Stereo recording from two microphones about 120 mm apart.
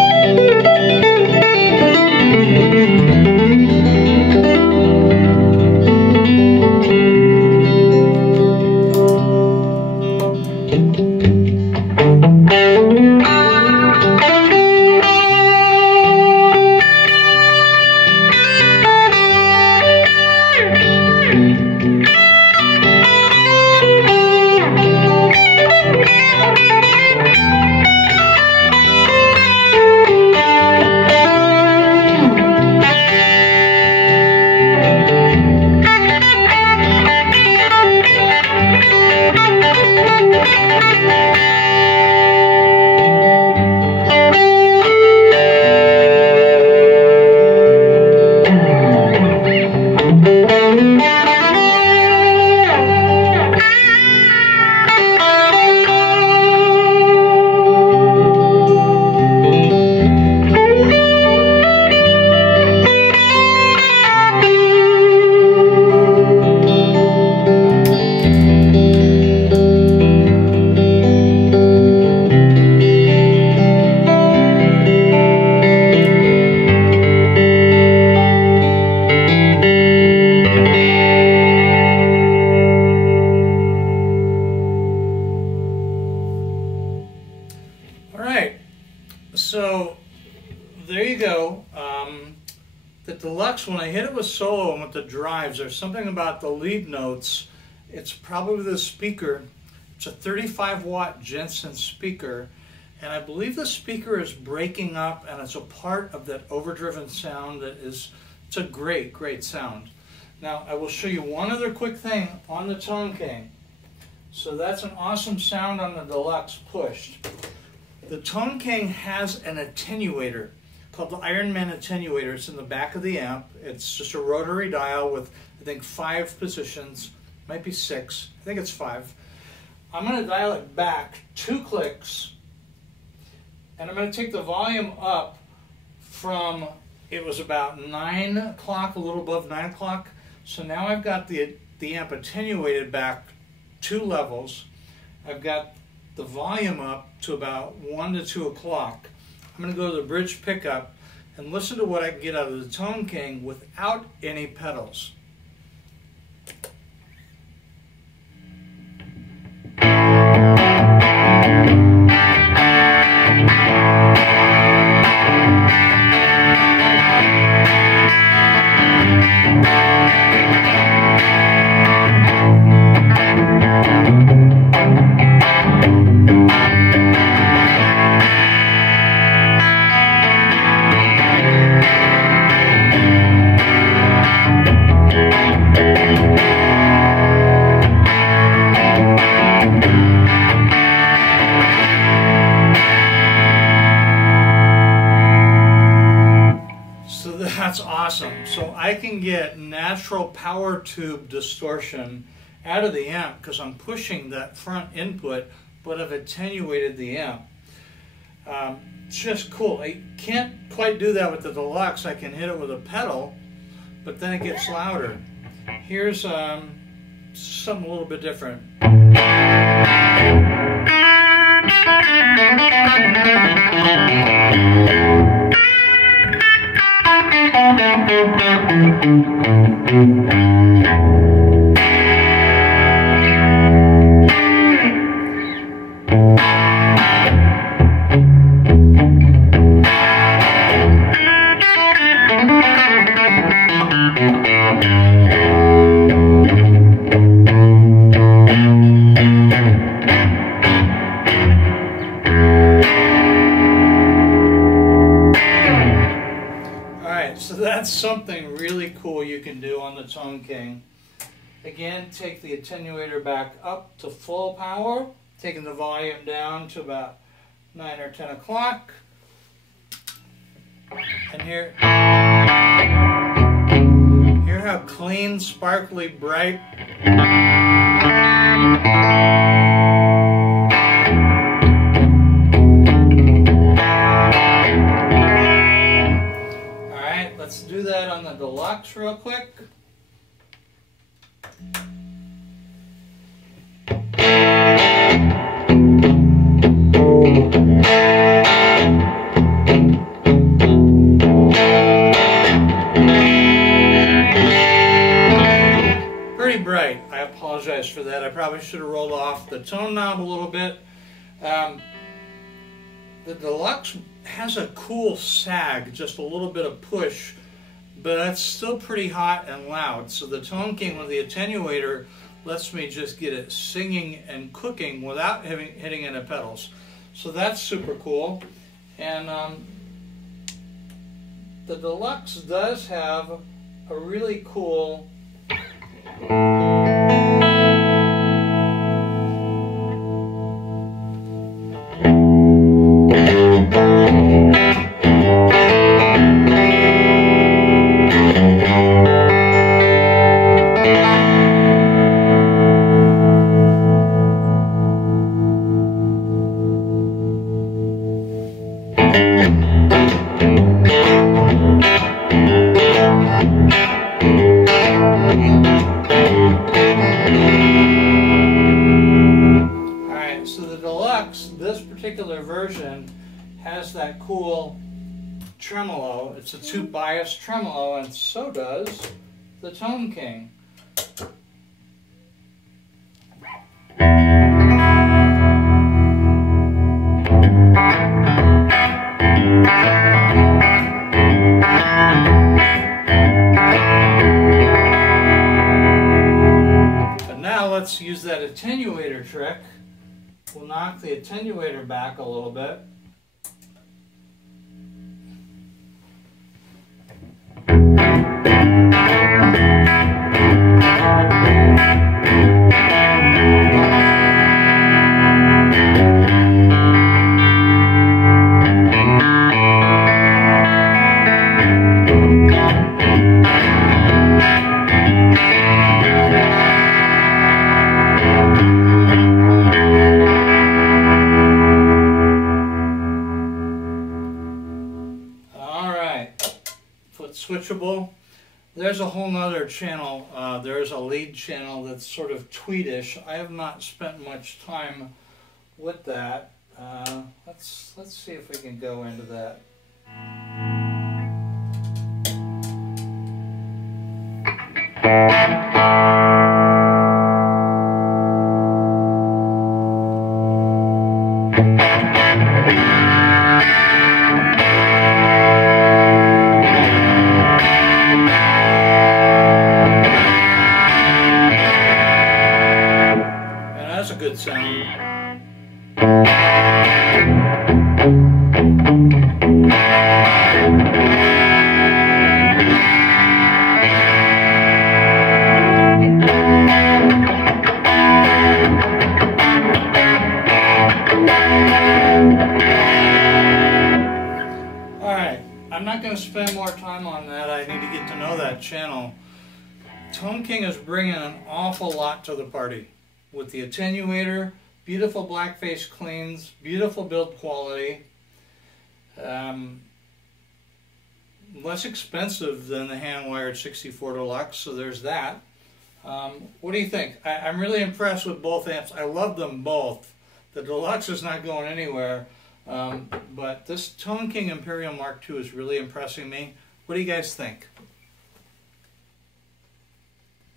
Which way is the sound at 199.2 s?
5° right (ahead or behind).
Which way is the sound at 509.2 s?
Centre (ahead or behind).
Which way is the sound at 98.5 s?
5° right (ahead or behind).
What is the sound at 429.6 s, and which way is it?
Music, 20° left (ahead or behind).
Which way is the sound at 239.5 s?
20° left (ahead or behind).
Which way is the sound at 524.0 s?
5° right (ahead or behind).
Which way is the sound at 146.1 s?
Centre (ahead or behind).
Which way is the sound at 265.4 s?
10° left (ahead or behind).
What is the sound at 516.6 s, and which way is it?
Speech, centre (ahead or behind).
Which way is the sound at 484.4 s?
25° left (ahead or behind).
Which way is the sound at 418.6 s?
25° left (ahead or behind).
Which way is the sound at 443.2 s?
5° right (ahead or behind).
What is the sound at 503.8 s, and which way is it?
Speech, centre (ahead or behind).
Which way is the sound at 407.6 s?
20° left (ahead or behind).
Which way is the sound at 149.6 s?
10° right (ahead or behind).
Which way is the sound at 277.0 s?
20° left (ahead or behind).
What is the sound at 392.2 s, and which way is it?
Music, 20° left (ahead or behind).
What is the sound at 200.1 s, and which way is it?
Speech, 5° left (ahead or behind).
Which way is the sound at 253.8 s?
25° left (ahead or behind).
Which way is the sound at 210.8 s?
5° right (ahead or behind).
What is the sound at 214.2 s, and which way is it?
Speech, 5° right (ahead or behind).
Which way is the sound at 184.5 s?
20° left (ahead or behind).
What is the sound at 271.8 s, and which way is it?
Music, 20° left (ahead or behind).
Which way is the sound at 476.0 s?
20° left (ahead or behind).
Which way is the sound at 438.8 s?
5° right (ahead or behind).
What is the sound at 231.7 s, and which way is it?
Music, 20° left (ahead or behind).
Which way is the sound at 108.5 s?
5° right (ahead or behind).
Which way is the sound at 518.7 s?
10° right (ahead or behind).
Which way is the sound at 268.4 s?
10° left (ahead or behind).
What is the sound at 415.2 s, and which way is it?
Music, 20° left (ahead or behind).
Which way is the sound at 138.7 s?
Centre (ahead or behind).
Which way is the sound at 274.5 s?
15° right (ahead or behind).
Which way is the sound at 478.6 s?
20° left (ahead or behind).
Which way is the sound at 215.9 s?
10° right (ahead or behind).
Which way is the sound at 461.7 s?
20° left (ahead or behind).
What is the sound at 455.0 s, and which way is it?
Music, 25° left (ahead or behind).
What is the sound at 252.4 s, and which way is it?
Music, 20° left (ahead or behind).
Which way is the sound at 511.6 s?
Centre (ahead or behind).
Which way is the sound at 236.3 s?
20° left (ahead or behind).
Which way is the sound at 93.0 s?
5° right (ahead or behind).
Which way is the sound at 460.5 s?
25° left (ahead or behind).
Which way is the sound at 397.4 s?
10° right (ahead or behind).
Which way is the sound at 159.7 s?
20° left (ahead or behind).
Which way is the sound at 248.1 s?
20° left (ahead or behind).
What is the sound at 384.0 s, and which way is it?
Music, 20° left (ahead or behind).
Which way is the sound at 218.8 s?
20° left (ahead or behind).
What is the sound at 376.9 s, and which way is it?
Speech, centre (ahead or behind).